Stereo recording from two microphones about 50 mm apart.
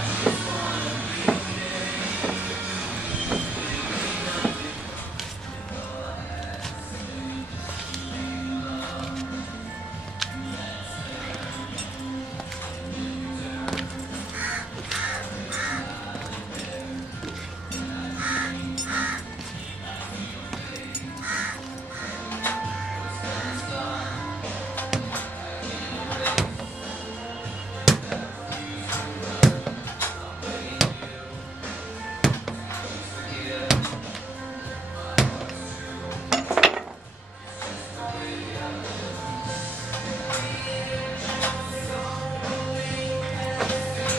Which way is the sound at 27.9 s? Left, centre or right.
Centre.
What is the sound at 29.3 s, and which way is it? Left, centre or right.
Music, centre.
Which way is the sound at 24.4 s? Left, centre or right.
Left.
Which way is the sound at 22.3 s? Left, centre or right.
Left.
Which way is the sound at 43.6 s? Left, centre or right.
Left.